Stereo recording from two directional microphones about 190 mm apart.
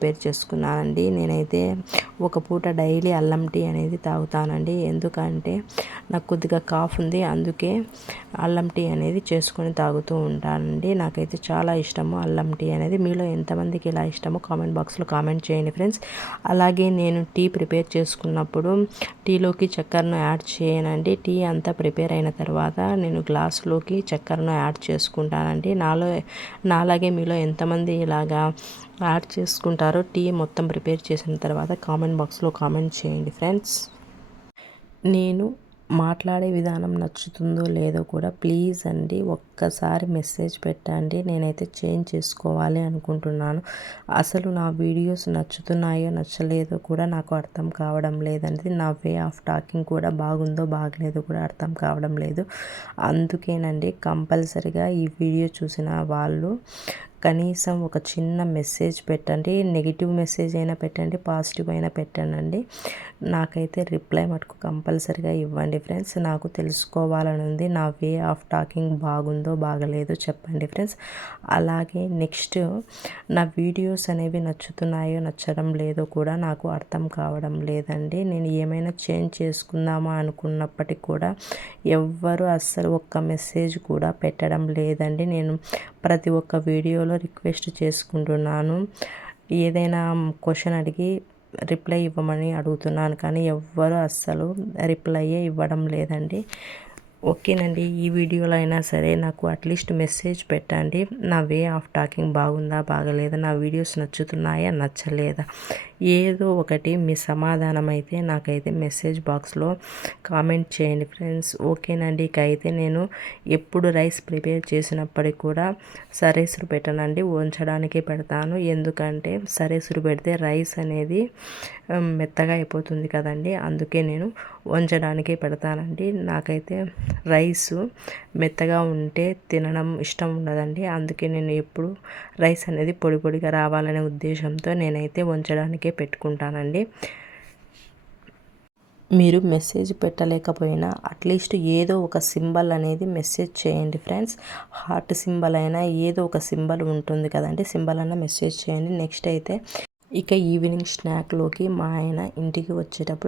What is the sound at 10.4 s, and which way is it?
Speech, 10° right (ahead or behind).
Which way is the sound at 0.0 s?
10° right (ahead or behind).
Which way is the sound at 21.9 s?
10° right (ahead or behind).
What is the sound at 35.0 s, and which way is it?
Speech, 25° right (ahead or behind).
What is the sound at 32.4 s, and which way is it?
Speech, 20° right (ahead or behind).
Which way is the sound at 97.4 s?
30° right (ahead or behind).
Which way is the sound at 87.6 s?
10° right (ahead or behind).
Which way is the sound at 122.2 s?
20° right (ahead or behind).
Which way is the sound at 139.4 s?
20° right (ahead or behind).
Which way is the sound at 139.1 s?
30° right (ahead or behind).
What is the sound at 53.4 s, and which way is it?
Speech, 15° right (ahead or behind).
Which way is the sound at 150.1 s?
30° right (ahead or behind).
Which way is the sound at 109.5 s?
20° right (ahead or behind).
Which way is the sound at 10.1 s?
Centre (ahead or behind).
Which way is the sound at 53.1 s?
5° right (ahead or behind).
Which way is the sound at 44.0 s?
20° right (ahead or behind).